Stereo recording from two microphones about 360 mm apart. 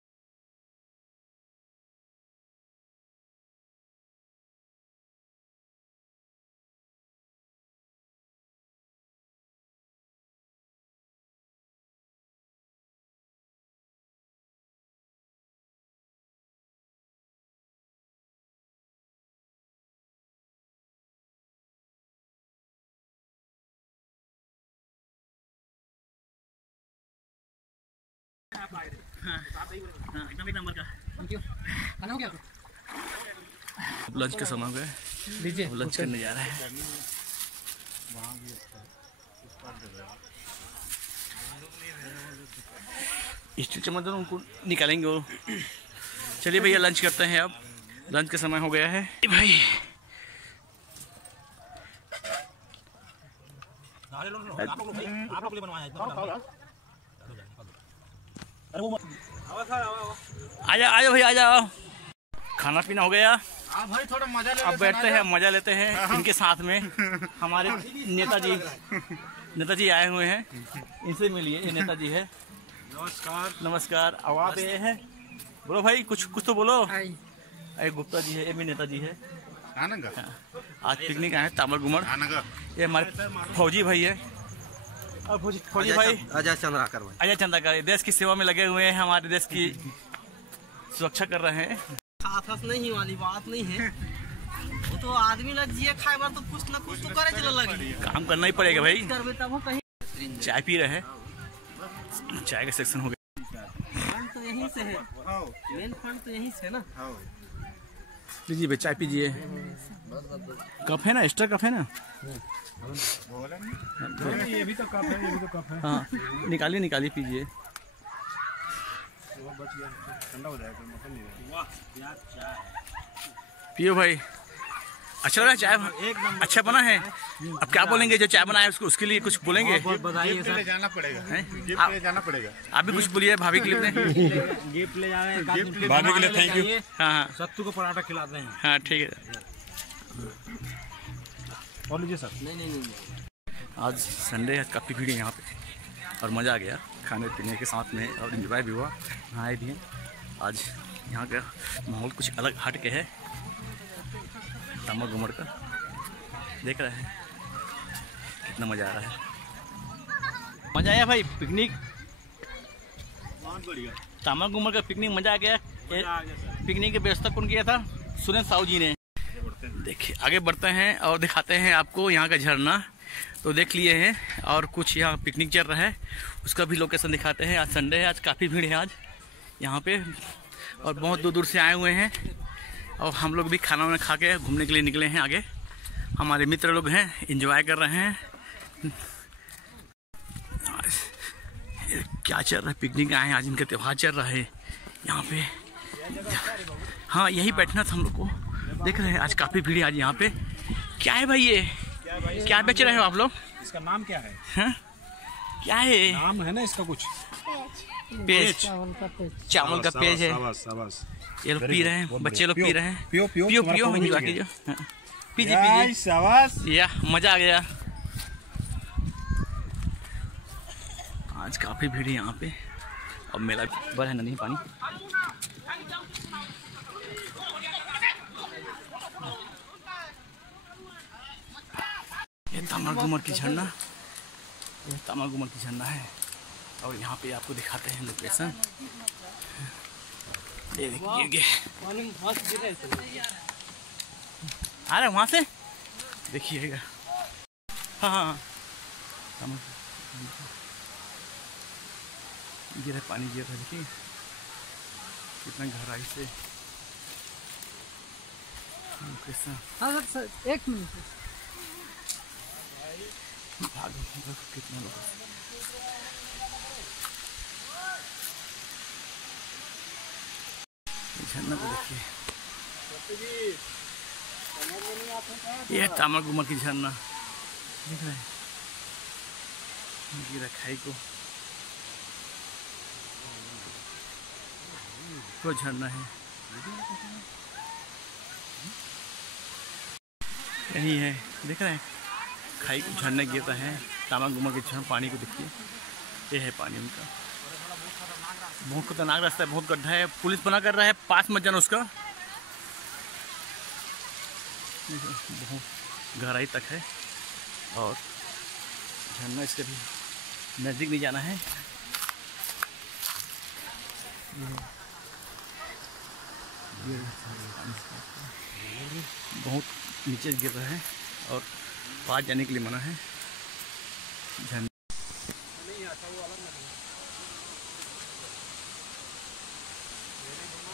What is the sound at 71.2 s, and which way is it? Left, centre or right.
Speech, right.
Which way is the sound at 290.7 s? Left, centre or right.
Right.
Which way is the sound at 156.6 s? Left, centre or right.
Right.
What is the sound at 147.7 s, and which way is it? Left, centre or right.
Speech, right.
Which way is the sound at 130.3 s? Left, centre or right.
Right.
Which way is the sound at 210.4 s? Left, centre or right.
Centre.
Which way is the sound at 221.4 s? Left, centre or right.
Centre.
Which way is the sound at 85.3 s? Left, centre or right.
Right.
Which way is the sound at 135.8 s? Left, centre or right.
Right.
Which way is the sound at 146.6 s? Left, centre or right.
Right.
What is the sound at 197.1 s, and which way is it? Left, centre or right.
Speech, centre.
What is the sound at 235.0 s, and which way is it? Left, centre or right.
Speech, left.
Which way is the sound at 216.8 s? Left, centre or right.
Centre.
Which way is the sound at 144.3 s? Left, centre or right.
Right.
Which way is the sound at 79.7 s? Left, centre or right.
Left.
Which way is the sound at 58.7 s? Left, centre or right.
Centre.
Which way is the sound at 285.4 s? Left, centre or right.
Left.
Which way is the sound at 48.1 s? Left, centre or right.
Centre.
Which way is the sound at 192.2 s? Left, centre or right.
Centre.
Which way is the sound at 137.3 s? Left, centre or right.
Centre.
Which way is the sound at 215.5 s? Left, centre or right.
Right.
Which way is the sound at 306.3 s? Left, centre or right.
Right.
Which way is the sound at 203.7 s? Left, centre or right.
Right.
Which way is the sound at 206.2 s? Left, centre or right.
Right.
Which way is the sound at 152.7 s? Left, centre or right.
Right.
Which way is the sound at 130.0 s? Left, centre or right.
Centre.